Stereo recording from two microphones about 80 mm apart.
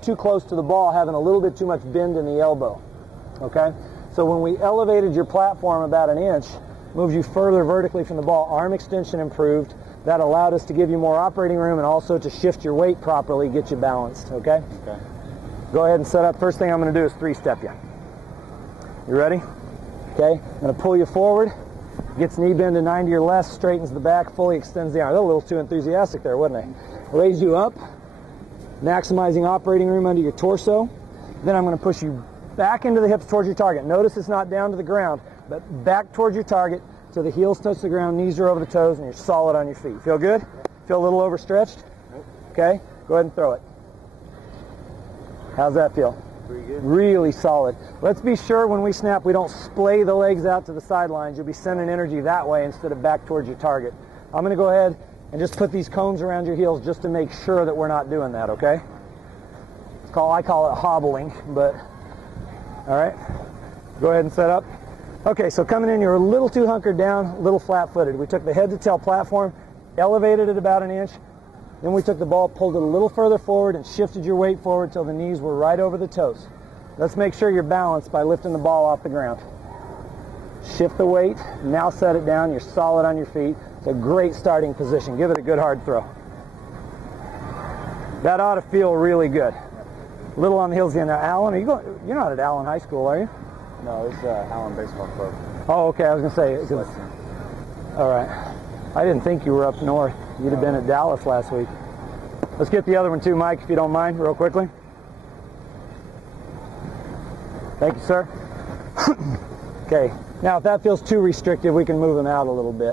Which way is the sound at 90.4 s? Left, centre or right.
Centre.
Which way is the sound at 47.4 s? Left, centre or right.
Centre.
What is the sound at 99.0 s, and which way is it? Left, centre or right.
Speech, centre.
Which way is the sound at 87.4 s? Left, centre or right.
Right.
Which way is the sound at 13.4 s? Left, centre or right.
Centre.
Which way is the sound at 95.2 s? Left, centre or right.
Centre.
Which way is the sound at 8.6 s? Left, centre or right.
Centre.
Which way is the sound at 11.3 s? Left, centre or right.
Centre.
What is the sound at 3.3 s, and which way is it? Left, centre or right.
Speech, right.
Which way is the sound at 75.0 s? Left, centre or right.
Centre.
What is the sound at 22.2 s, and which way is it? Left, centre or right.
Speech, centre.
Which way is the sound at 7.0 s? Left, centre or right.
Centre.